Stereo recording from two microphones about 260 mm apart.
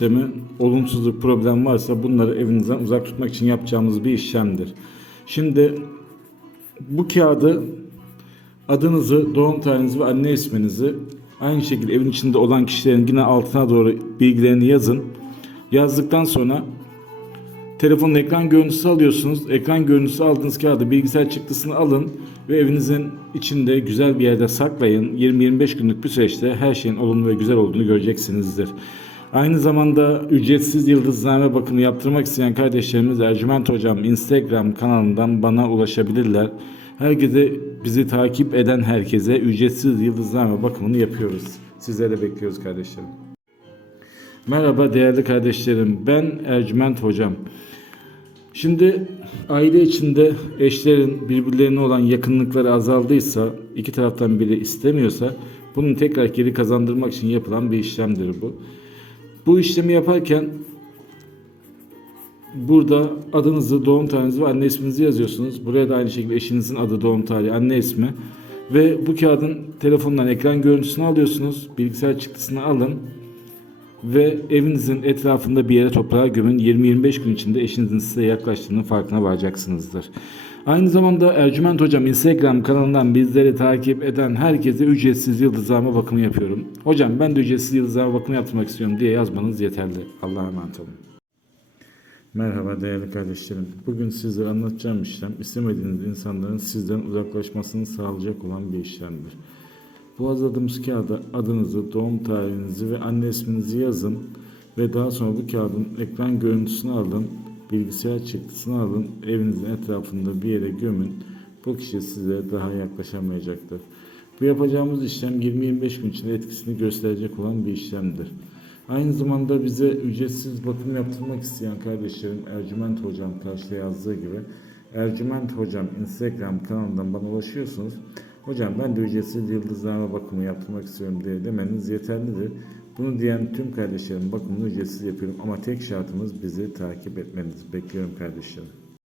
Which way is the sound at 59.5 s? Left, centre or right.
Left.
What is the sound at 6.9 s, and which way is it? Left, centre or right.
A man's voice, centre.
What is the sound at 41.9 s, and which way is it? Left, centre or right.
Speech, centre.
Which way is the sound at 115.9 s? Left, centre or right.
Left.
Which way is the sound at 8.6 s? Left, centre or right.
Left.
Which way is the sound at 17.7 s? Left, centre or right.
Left.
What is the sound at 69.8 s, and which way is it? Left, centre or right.
A man's voice, left.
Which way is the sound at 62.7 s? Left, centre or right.
Left.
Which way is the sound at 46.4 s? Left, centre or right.
Left.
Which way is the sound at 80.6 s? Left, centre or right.
Left.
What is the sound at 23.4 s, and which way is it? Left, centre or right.
A man's voice, left.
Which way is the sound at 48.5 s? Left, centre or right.
Left.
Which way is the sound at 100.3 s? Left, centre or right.
Centre.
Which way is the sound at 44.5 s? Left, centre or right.
Left.